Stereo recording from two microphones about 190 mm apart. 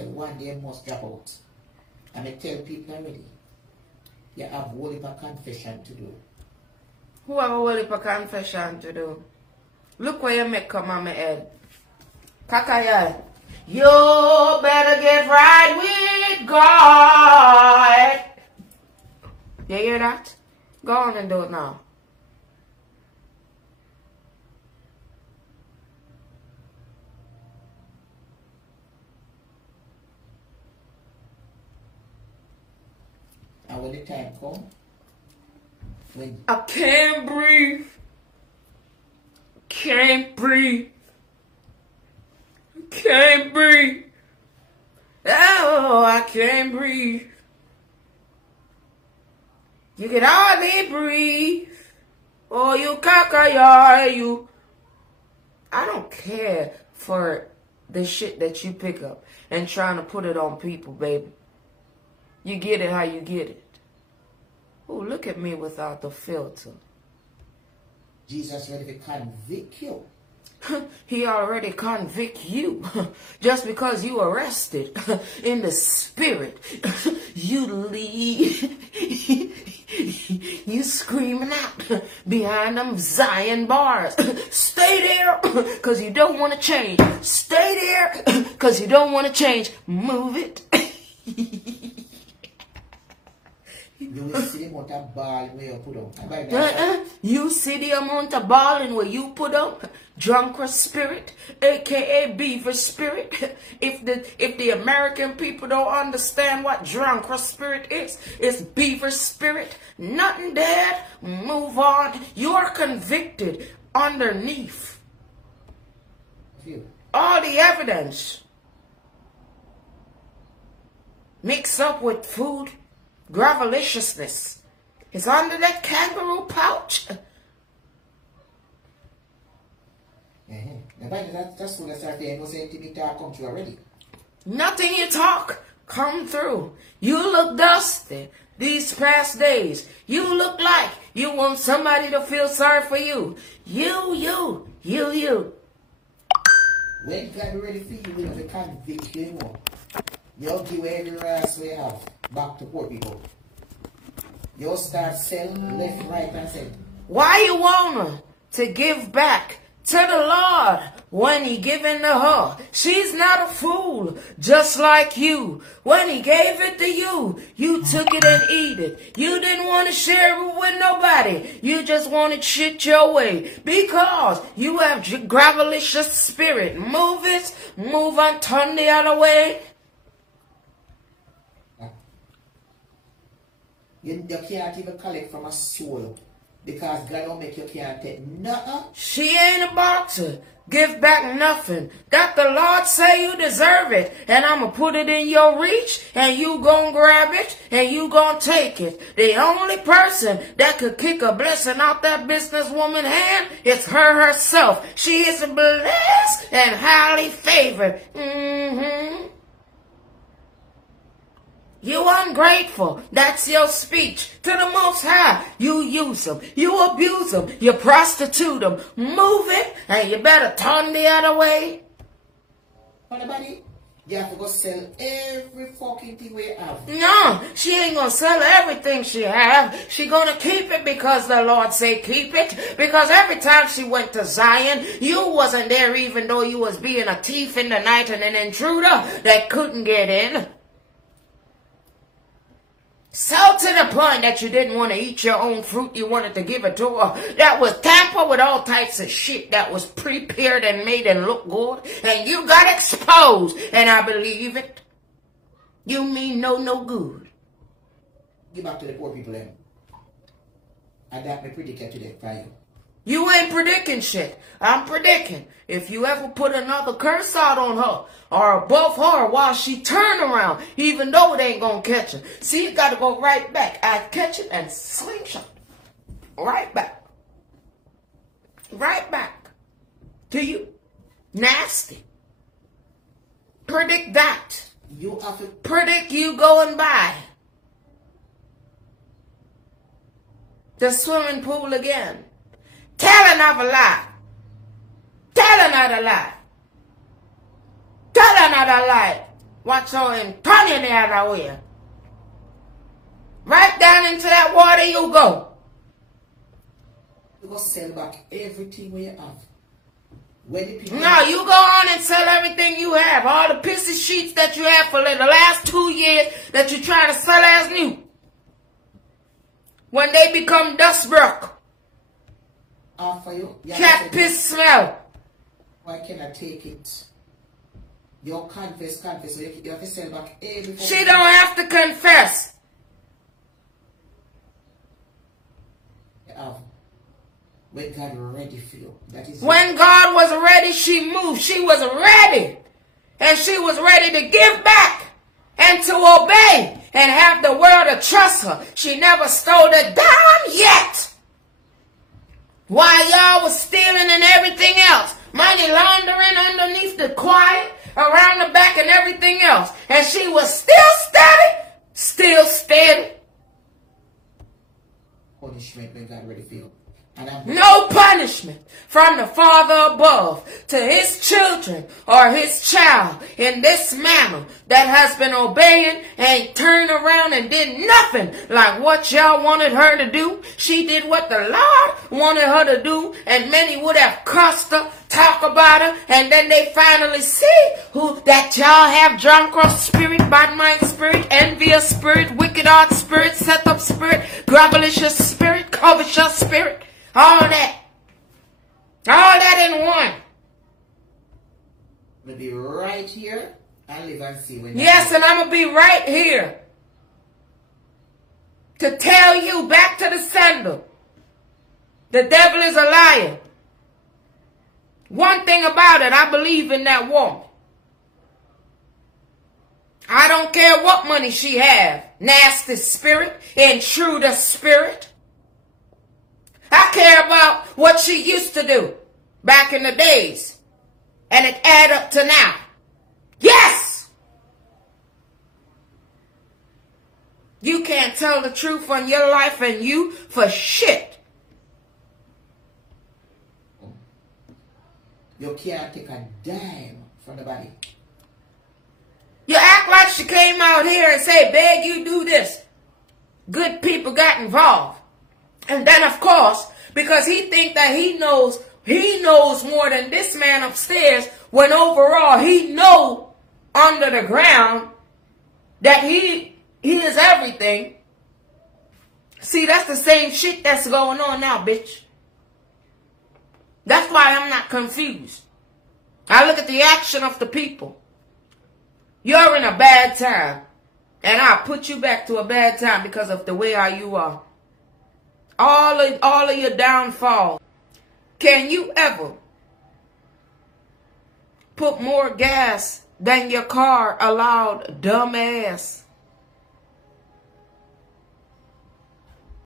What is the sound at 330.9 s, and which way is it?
Speech, 10° right (ahead or behind).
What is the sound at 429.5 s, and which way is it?
Speech, 10° right (ahead or behind).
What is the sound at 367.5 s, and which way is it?
A woman's voice, 10° right (ahead or behind).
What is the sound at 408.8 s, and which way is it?
A woman's voice, 10° right (ahead or behind).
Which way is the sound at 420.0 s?
10° right (ahead or behind).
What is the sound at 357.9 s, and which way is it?
A woman's voice, 15° right (ahead or behind).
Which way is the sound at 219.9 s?
15° right (ahead or behind).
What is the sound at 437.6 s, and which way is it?
Speech, 10° right (ahead or behind).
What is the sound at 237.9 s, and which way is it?
A woman's voice, 10° right (ahead or behind).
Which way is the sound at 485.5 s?
10° right (ahead or behind).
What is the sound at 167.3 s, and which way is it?
Speech, 10° right (ahead or behind).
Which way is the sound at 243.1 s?
15° right (ahead or behind).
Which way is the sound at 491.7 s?
10° right (ahead or behind).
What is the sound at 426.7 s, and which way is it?
A woman's voice, 10° right (ahead or behind).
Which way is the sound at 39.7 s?
10° right (ahead or behind).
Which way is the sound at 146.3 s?
50° left (ahead or behind).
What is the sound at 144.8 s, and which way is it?
A woman's voice, 15° right (ahead or behind).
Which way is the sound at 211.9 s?
10° right (ahead or behind).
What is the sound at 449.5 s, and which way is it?
Speech, 10° right (ahead or behind).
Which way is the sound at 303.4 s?
10° right (ahead or behind).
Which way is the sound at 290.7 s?
15° right (ahead or behind).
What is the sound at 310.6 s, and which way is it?
Speech, 10° right (ahead or behind).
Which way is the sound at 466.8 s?
15° right (ahead or behind).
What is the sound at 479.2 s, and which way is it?
Speech, 10° right (ahead or behind).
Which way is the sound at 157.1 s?
10° right (ahead or behind).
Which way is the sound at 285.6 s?
10° right (ahead or behind).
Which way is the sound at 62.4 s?
10° right (ahead or behind).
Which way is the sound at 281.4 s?
10° right (ahead or behind).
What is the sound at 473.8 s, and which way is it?
A woman's voice, 10° right (ahead or behind).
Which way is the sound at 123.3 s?
15° right (ahead or behind).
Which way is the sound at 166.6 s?
15° right (ahead or behind).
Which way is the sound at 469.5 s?
10° right (ahead or behind).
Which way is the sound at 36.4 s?
15° right (ahead or behind).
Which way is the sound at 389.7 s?
Centre (ahead or behind).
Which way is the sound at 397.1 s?
10° right (ahead or behind).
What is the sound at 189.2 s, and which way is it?
Speech, 15° right (ahead or behind).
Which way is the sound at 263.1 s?
15° right (ahead or behind).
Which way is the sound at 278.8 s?
15° right (ahead or behind).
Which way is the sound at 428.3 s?
15° right (ahead or behind).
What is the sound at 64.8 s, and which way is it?
Speech, 10° right (ahead or behind).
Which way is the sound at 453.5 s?
10° right (ahead or behind).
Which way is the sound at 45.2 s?
10° right (ahead or behind).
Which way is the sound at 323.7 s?
10° right (ahead or behind).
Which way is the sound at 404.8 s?
15° right (ahead or behind).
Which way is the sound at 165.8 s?
15° right (ahead or behind).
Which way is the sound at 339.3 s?
10° right (ahead or behind).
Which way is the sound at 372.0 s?
10° right (ahead or behind).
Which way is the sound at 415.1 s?
10° right (ahead or behind).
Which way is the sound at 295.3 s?
10° right (ahead or behind).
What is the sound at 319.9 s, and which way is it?
Speech, 10° right (ahead or behind).